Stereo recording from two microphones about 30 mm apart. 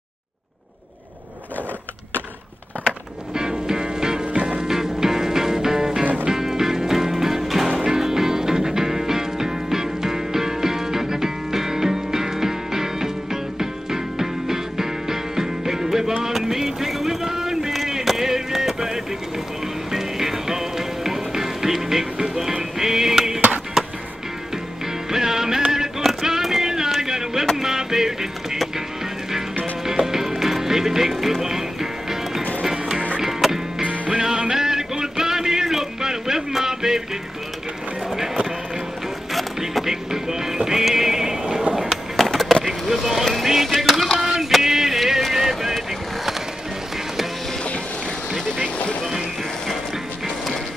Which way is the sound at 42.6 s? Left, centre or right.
Centre.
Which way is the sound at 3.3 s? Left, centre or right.
Right.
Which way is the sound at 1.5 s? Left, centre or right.
Left.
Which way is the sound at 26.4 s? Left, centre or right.
Centre.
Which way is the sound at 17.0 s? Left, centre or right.
Centre.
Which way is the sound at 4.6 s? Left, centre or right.
Centre.